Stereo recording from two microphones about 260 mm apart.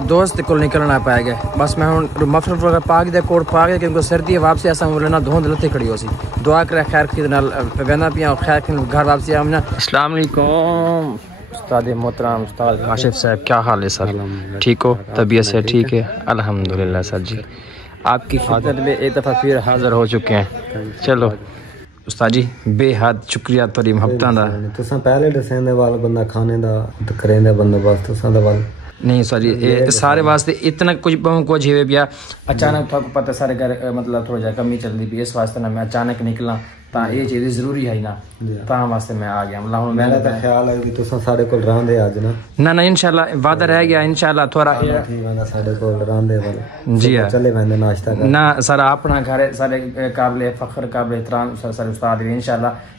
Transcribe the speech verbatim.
दोस्त को निकलना पाएगा बस मैं हूँ मफलर वगैरह पा के कोट पा के क्योंकि सर्दी वापसी ऐसा ना धुंध लत्ती खड़ी हो सी दुआ करे खैर की वेंदा पिया खैर घर वापसी आमना। अस्सलाम वालेकुम उस्ताद मोहतरम उस्ताद काशिफ साहब, क्या हाल है सर? ठीक हो? तबीयत से ठीक है? अल्हम्दुलिल्लाह सर जी, आपकी खिदमत में एक दफ़ा फिर हाज़िर हो चुके हैं। चलो उस्ताद जी बेहद शुक्रिया तोरी मोहब्बतां दा। तुसां पहले दसेंदे वाल बंदा खाने दा ते करेंदे बंदोबस्त तुसां दा वाल नहीं सर जी सारे वास्ते इतना कुछ कुछ है भैया अचानक तो पता सारे घर मतलब थोड़ा जा कमी चलती भी इस वास्ते ना मैं अचानक निकला ता ये चीज़ जरूरी है ना ता वास्ते मैं आ गया मतलब मेरा तो ख्याल है कि तुसां सारे कोल रहंदे आज ना ना ना इंशाल्लाह वादा रह गया इंशाल्लाह थोड़ा ठीक है सारे कोल रहंदे वाले जी हां चले वेंदे नाश्ता कर ना सर अपना घर सारे काबिल फख्र काबिल एहतराम सर सर उस्ताद इंशाल्लाह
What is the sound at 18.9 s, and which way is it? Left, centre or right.
A man's voice, centre.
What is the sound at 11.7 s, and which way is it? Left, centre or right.
Speech, centre.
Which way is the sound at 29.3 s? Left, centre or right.
Centre.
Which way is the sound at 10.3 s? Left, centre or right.
Right.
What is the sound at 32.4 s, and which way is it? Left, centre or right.
A man's voice, centre.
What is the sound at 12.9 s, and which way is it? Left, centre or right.
A man's voice, centre.